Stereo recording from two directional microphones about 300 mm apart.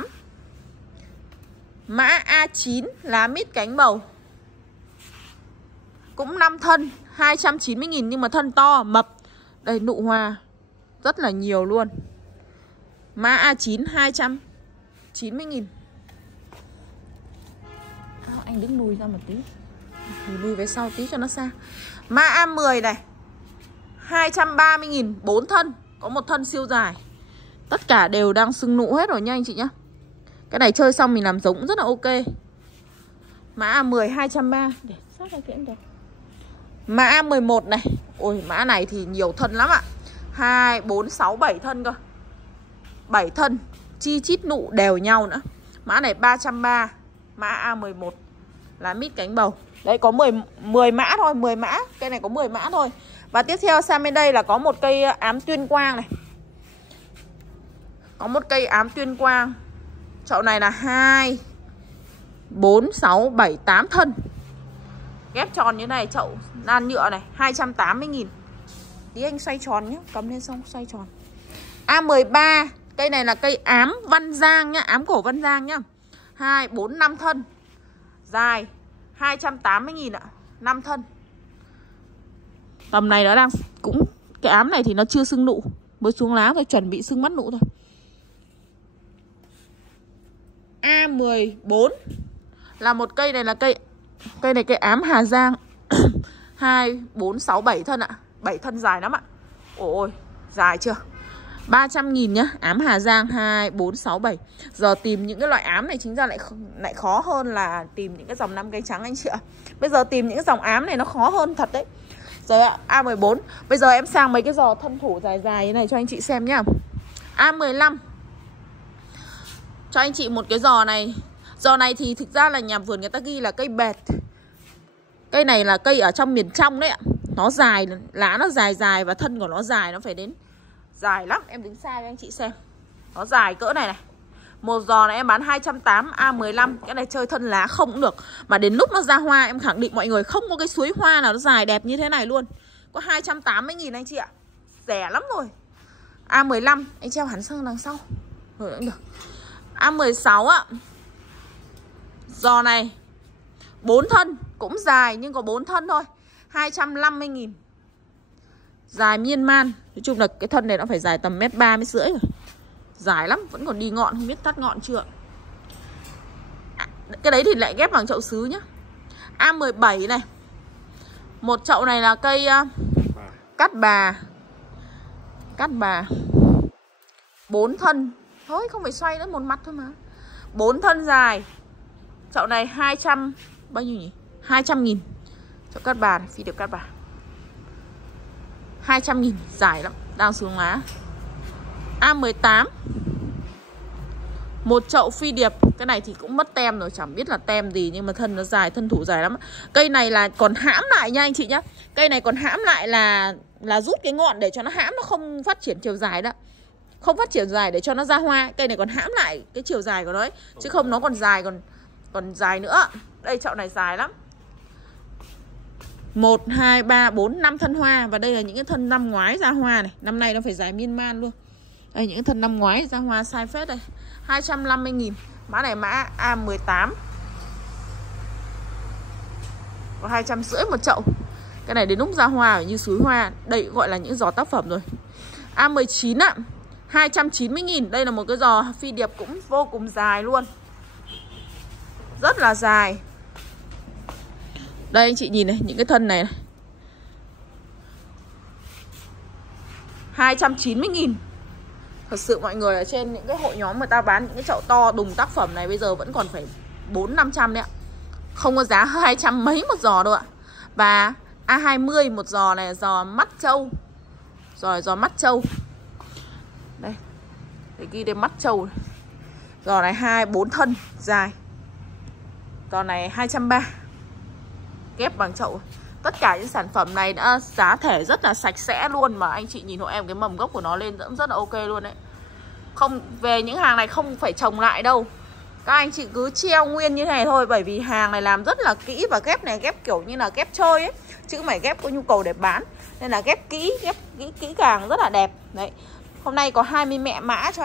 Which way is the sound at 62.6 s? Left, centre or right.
Centre.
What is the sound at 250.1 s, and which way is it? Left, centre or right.
A woman's voice, centre.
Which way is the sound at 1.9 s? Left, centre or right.
Centre.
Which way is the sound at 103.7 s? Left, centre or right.
Centre.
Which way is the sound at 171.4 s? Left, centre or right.
Centre.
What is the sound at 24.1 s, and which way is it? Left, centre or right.
Speech, centre.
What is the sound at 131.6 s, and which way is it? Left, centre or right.
A woman's voice, centre.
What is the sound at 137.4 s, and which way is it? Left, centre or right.
A woman's voice, centre.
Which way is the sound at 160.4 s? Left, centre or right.
Centre.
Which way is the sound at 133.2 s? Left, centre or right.
Centre.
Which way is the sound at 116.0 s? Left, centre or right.
Centre.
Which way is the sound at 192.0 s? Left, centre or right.
Centre.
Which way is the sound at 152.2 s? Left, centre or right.
Centre.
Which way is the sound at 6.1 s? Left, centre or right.
Centre.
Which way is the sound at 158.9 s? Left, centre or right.
Centre.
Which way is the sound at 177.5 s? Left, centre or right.
Centre.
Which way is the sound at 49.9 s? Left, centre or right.
Centre.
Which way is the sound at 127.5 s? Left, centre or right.
Centre.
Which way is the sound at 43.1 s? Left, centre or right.
Centre.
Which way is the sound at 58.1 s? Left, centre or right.
Centre.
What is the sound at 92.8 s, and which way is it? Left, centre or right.
A woman's voice, centre.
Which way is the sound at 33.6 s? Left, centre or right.
Centre.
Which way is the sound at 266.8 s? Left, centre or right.
Centre.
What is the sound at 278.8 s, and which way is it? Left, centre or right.
A woman's voice, centre.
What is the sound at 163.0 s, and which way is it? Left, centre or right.
Speech, centre.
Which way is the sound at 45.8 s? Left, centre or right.
Centre.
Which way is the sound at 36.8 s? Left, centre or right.
Centre.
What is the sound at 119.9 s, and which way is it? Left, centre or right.
A woman's voice, centre.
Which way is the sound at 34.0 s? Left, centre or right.
Centre.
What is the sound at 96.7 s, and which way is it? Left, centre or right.
A woman's voice, centre.